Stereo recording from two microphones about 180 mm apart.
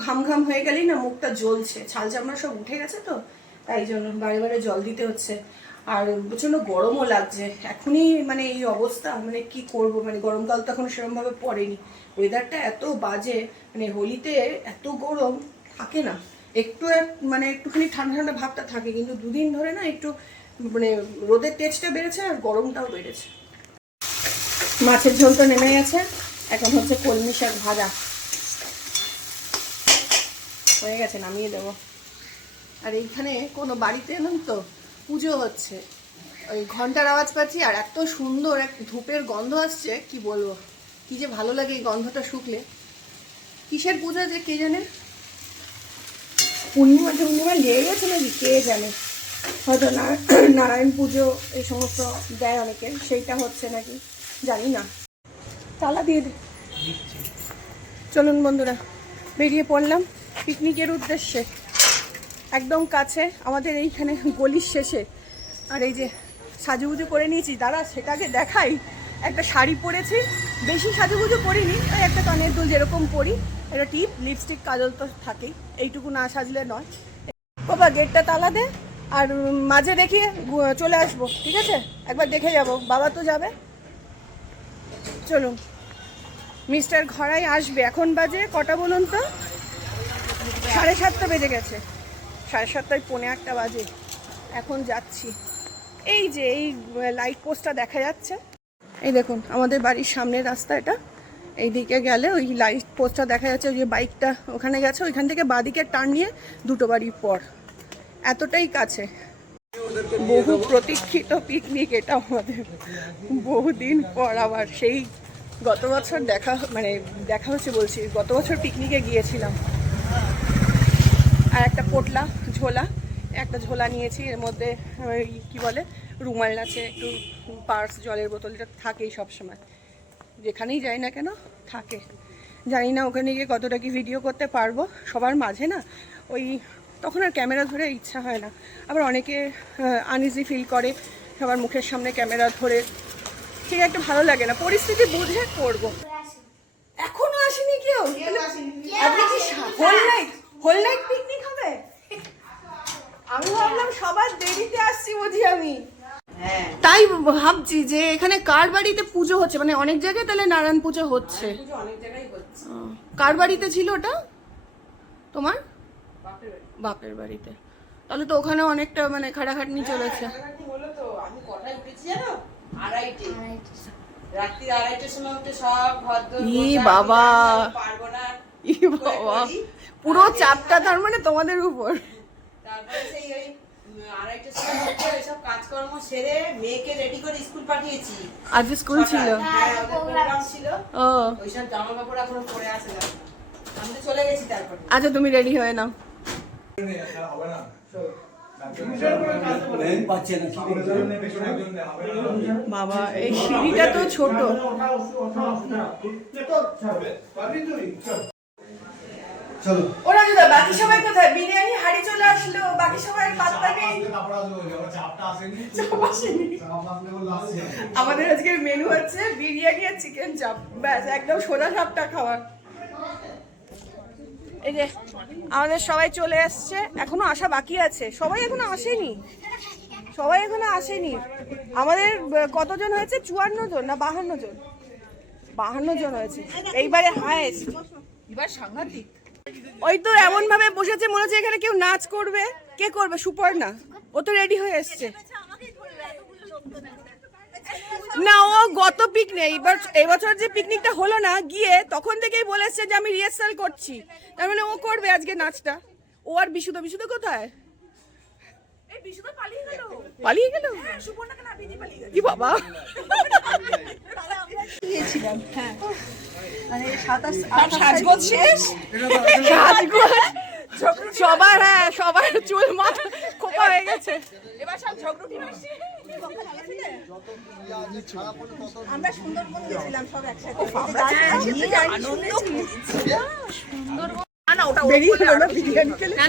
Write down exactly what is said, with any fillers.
ঘাম ঘাম হয়ে গেলেই না মুখটা জ্বলছে, ছাল চামড়া সব উঠে গেছে তো তাই জন্য বারে বারে জল দিতে হচ্ছে। আর প্রচণ্ড গরমও লাগছে এখনই, মানে এই অবস্থা, মানে কি করব, মানে গরমকাল তো এখন সেরকমভাবে পড়েনি, ওয়েদারটা এত বাজে, মানে হোলিতে এত গরম থাকে না, একটু মানে একটুখানি ঠান্ডা ঠান্ডা ভাবটা থাকে, কিন্তু দুদিন ধরে না একটু মানে রোদের তেজটা বেড়েছে আর গরমটাও বেড়েছে। মাছের ঝোলটা নেমে গেছে, এখন হচ্ছে কলমি শাক ভাজা হয়ে গেছে, নামিয়ে দেবো। আর এইখানে কোনো বাড়িতে না তো পুজো হচ্ছে, ওই ঘন্টার আওয়াজ পাচ্ছি আর এত সুন্দর এক ধূপের গন্ধ আসছে, কি বলবো, কি যে ভালো লাগে এই গন্ধটা শুকলে। কিসের পূজা যে কে জানে, পূর্ণিমা টূর্ণিমা লেগে গেছে নাকি কে জানে, হয়তো নারায়ণ পুজো এই সমস্ত দেয় অনেকে, সেইটা হচ্ছে নাকি জানি না। তালা দিয়ে দে। চলুন বন্ধুরা বেরিয়ে পড়লাম পিকনিকের উদ্দেশ্যে, একদম কাছে আমাদের এইখানে গলির শেষে। আর এই যে সাজুগুজু করে নিয়েছি, দাঁড়া সেটাকে দেখাই। একটা শাড়ি পরেছি, বেশি সাজুগুজু করিনি, ওই একটা কানের দুল যেরকম পরি, একটা টিপ, লিপস্টিক, কাজল তো থাকেই, এইটুকু না সাজলে নয়। বাবা গেটটা তালা দে, আর মাঝে দেখিয়ে চলে আসবো, ঠিক আছে? একবার দেখে যাব, বাবা তো যাবে। চলুন, মিস্টার ঘরাই আসবে, এখন বাজে কটা বলুন তো? সাড়ে সাতটা বেজে গেছে, সাড়ে সাতটায় পৌনে একটা বাজে, এখন যাচ্ছি। এই যে এই লাইট পোস্টটা দেখা যাচ্ছে, এই দেখুন আমাদের বাড়ির সামনের রাস্তা এটা, এইদিকে গেলে ওই লাইট পোস্টটা দেখা যাচ্ছে, ওই যে বাইকটা ওখানে গেছে, ওইখান থেকে বাঁদিকে টার্ন নিয়ে দুটো বাড়ি পর, এতটাই কাছে। বহু প্রতীক্ষিত পিকনিক এটা আমাদের, বহুদিন পর আবার, সেই গত বছর দেখা মানে দেখা হচ্ছে বলছি, গত বছর পিকনিকে গিয়েছিলাম। আর একটা পোটলা ঝোলা, একটা ঝোলা নিয়েছি, এর মধ্যে ওই কী বলে রুমাল আছে, একটু পার্স, জলের বোতল, এটা থাকেই সবসময়, যেখানেই যাই না কেন থাকে। জানি না ওখানে গিয়ে কতটা কি ভিডিও করতে পারবো, সবার মাঝে না ওই তখন আর ক্যামেরা ধরে ইচ্ছা হয় না, আবার অনেকে আনইজি ফিল করে সবার মুখের সামনে ক্যামেরা ধরে, ঠিক একটা ভালো লাগে না, পরিস্থিতি বুঝে করবো। এখনো আসেনি কেউ? আপনি কি whole night whole night picnic হবে? আমি ভাবলাম সবার দেরিতে আসছি বুঝি আমি, তাই ভাবছি যে এখানে কার বাড়িতে পুজো হচ্ছে, মানে অনেক জায়গায় তাহলে নারায়ণ পুজো হচ্ছে, কার বাড়িতে ছিল ওটা? তোমার বাপের বাড়িতে, তাহলে তো ওখানে অনেকটা মানে খাটাখাটনি চলেছে। আমি কটায় উঠেছি জানো? আড়াইটে, রাত্রি আড়াইটের সময় উঠে সব ভদ্র ই বাবা পারবো না, ই বাবা পুরো চাপটা তার মানে তোমাদের উপর। তারপরে সেই ওই আড়াইটের সময় উঠে সব কাজকর্ম সেরে মেয়েকে রেডি করে স্কুল পাঠিয়েছি। আজ স্কুল ছিল? হ্যাঁ প্রোগ্রাম ছিল। ও ওইসব জামা কাপড় এখনো পরে আছে না, আমি তো চলে গেছি। তারপর আচ্ছা তুমি রেডি হয়ে নাও। হবে না বাবা, এই সিঁড়িটা তো ছোট। ওরা যদি বাকি সবাই কোথায়? বিরিয়ানি হাড়ি চলে আসলো, বাকি সবাই পাত্তা নেই। আমাদের আজকের মেনু হচ্ছে বিরিয়ানি আর চিকেন চাপ, ব্যাস একদম সোজা সাপটা খাবার। এই যে আমাদের সবাই চলে আসছে, এখনো আসা বাকি আছে, সবাই এখনো আসেনি, সবাই এখনো আসেনি। আমাদের কতজন হয়েছে? চুয়ান্ন জন না বাহান্ন জন? বাহান্ন জন হয়েছে এইবারে হায়েস্ট। এবার সাংঘাতিক, ওই তো এমন ভাবে বসেছে মনে হচ্ছে এখানে কেউ নাচ করবে। কে করবে? সুপর্ণা, ও তো রেডি হয়ে এসছে। না ও গত পিকনিক, এইবার এই বছর যে পিকনিকটা হলো না, গিয়ে তখন থেকেই বলেছে যে আমি রিহার্সাল করছি, তার মানে ও করবে আজকে নাচটা। ও আর বিশুদা, বিশুদা কোথায়? এই বিশুদা পালিয়ে গেল, পালিয়ে গেল। হ্যাঁ সুপর্ণাকে না বিদি পালিয়ে গেল। কি বাবা, তাহলে আমরা গিয়েছিলাম। হ্যাঁ মানে সাতাশ সাজগোজ শেষ, সাজগোজ সবার, হ্যাঁ সবার চুল মাথা খোপা হয়ে গেছে, এবার সব ঝগড়ুটি আসছে। আমরা সুন্দরবন গেছিলাম সব একসাথে, আনন্দ সুন্দরবন। না না ওটা বিরিয়ানি খেলে, না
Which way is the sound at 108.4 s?
10° left (ahead or behind).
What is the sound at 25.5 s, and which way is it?
A woman's voice, 20° left (ahead or behind).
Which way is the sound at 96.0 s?
10° left (ahead or behind).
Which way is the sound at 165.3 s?
5° right (ahead or behind).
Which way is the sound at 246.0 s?
Centre (ahead or behind).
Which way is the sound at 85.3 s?
20° left (ahead or behind).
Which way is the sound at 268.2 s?
20° right (ahead or behind).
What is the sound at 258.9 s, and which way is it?
A woman's voice, 20° left (ahead or behind).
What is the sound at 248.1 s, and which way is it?
A man's voice, 5° right (ahead or behind).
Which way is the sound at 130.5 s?
5° left (ahead or behind).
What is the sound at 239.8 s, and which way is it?
A man's voice, 10° right (ahead or behind).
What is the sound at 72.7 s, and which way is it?
Speech, 20° left (ahead or behind).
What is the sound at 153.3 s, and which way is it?
Speech, 5° left (ahead or behind).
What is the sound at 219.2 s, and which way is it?
A woman's voice, 10° left (ahead or behind).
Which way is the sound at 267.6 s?
30° right (ahead or behind).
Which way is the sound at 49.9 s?
15° left (ahead or behind).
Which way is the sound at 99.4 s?
10° left (ahead or behind).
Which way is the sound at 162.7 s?
5° right (ahead or behind).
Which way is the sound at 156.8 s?
5° right (ahead or behind).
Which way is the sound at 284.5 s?
10° left (ahead or behind).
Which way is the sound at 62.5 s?
15° left (ahead or behind).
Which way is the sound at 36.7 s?
20° left (ahead or behind).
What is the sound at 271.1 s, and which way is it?
A man's voice, 10° right (ahead or behind).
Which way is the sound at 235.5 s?
10° left (ahead or behind).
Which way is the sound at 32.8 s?
15° left (ahead or behind).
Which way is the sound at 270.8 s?
5° left (ahead or behind).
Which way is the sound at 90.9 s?
10° left (ahead or behind).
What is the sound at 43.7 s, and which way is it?
A woman's voice, 15° left (ahead or behind).